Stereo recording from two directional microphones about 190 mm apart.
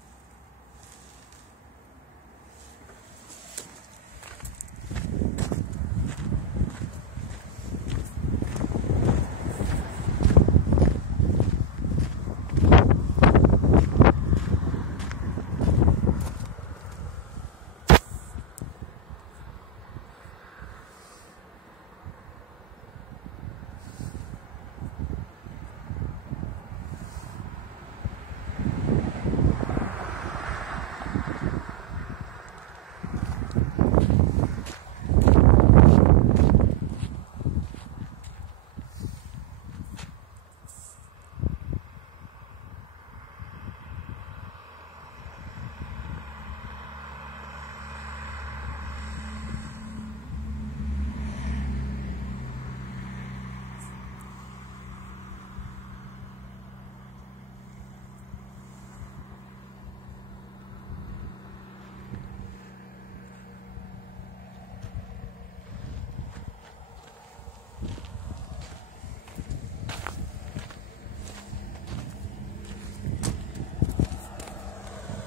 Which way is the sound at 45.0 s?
20° right (ahead or behind).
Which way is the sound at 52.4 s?
35° left (ahead or behind).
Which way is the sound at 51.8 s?
50° left (ahead or behind).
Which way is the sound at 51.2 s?
35° left (ahead or behind).